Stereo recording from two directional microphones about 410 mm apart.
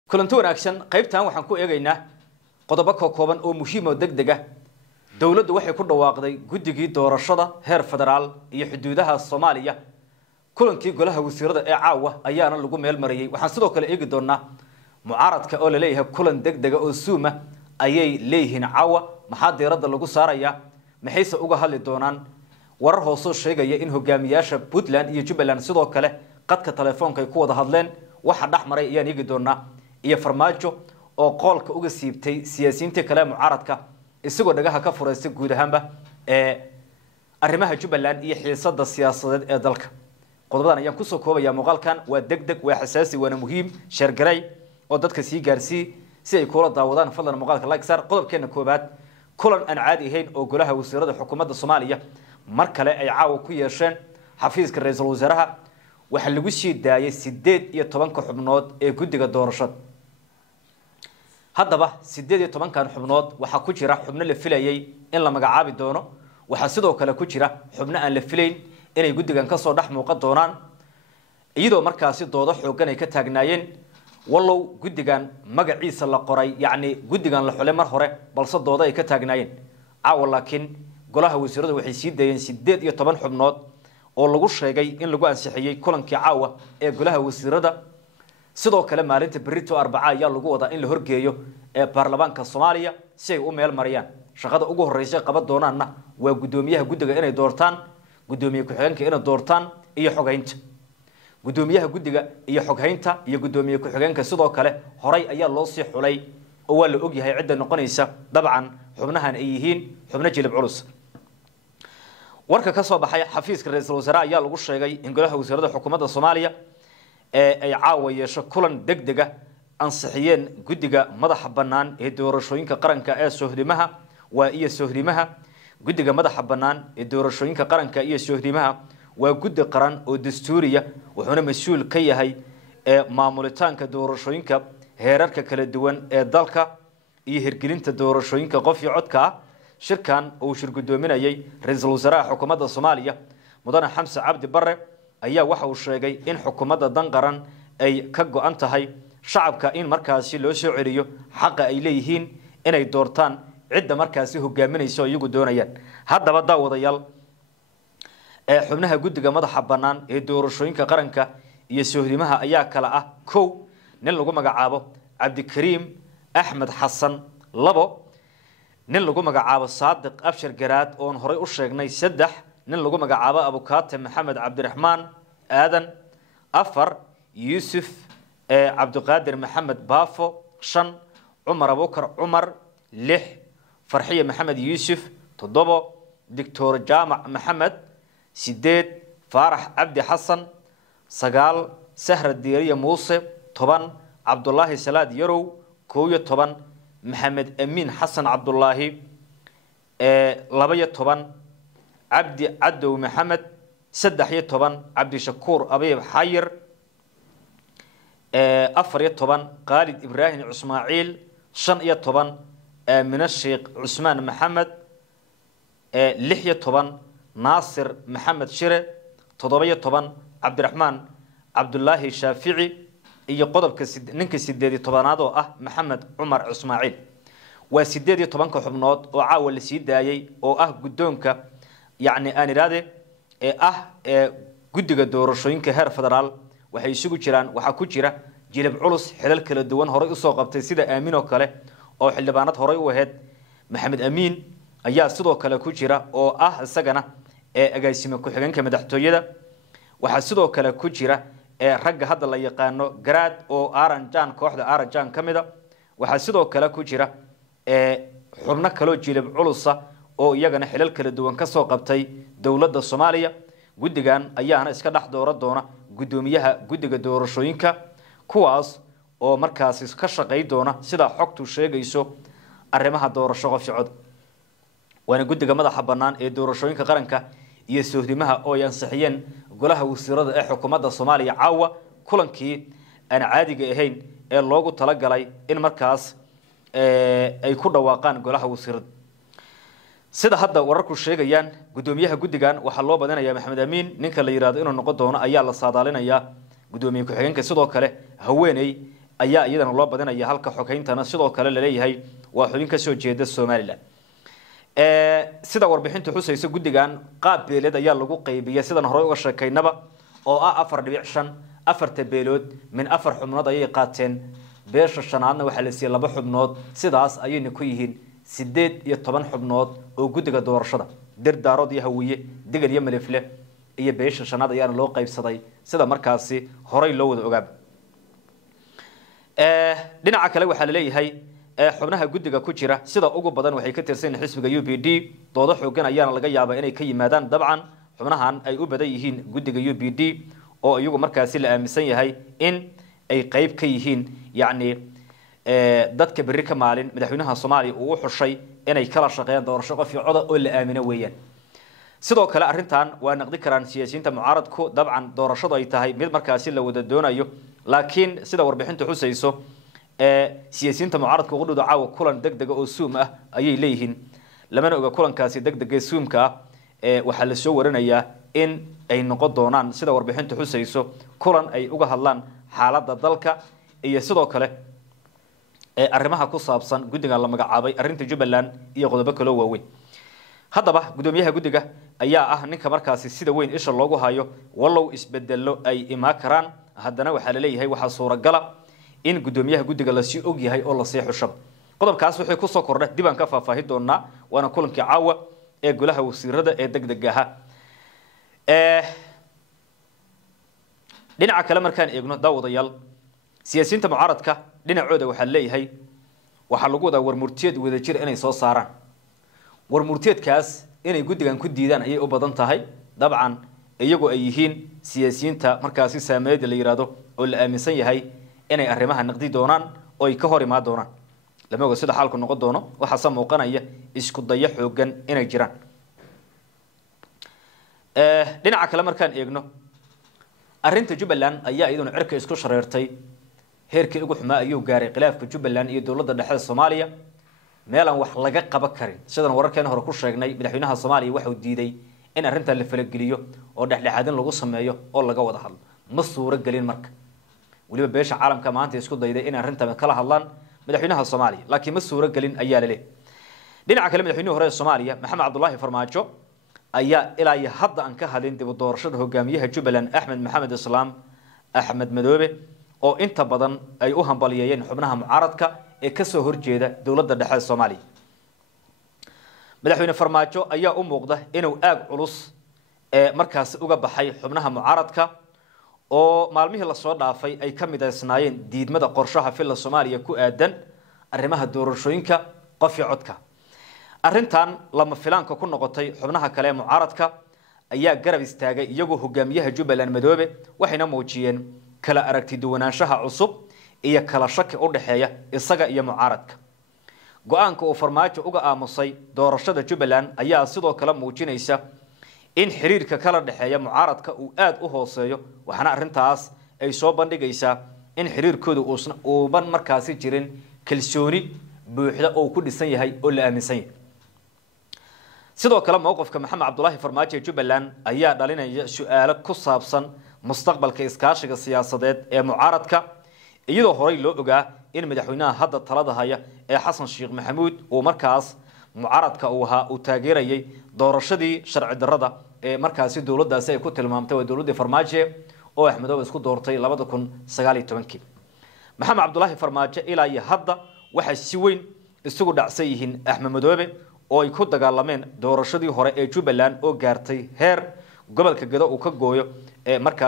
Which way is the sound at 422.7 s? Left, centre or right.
Centre.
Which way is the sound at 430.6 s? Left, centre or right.
Centre.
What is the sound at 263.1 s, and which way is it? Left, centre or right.
A man's voice, centre.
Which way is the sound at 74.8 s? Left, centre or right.
Centre.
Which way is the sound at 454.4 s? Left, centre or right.
Centre.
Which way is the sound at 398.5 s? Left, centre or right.
Centre.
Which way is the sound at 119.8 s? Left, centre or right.
Centre.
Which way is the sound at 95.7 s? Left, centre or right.
Centre.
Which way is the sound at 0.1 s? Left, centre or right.
Centre.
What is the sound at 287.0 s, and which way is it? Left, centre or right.
A man's voice, centre.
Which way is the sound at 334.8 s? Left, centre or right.
Centre.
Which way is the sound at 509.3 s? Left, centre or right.
Centre.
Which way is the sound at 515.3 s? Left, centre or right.
Centre.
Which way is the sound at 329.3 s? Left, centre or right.
Centre.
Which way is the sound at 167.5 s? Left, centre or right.
Centre.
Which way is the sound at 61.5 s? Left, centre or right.
Centre.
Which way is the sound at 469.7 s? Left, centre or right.
Centre.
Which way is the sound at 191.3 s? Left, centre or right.
Centre.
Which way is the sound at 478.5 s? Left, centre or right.
Centre.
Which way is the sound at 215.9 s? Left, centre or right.
Centre.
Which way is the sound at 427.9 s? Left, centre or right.
Centre.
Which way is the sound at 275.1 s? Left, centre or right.
Centre.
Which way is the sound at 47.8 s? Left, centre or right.
Centre.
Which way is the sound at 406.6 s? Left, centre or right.
Centre.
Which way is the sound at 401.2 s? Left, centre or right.
Centre.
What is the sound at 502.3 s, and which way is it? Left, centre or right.
A man's voice, centre.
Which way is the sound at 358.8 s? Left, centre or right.
Centre.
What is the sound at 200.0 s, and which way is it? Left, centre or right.
Speech, centre.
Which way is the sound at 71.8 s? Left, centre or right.
Centre.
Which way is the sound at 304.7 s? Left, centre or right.
Centre.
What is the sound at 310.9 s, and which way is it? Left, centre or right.
A man's voice, centre.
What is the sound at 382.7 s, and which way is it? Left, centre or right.
Speech, centre.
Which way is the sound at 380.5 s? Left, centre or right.
Centre.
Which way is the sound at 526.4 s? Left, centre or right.
Centre.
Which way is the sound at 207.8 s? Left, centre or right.
Centre.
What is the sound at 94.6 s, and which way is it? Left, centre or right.
A man's voice, centre.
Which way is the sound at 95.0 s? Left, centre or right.
Centre.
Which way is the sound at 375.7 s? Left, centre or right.
Centre.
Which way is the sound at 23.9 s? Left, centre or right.
Centre.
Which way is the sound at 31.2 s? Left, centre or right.
Centre.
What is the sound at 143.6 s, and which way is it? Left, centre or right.
A man's voice, centre.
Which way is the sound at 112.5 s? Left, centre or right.
Centre.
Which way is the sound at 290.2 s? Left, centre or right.
Centre.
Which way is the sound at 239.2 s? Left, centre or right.
Centre.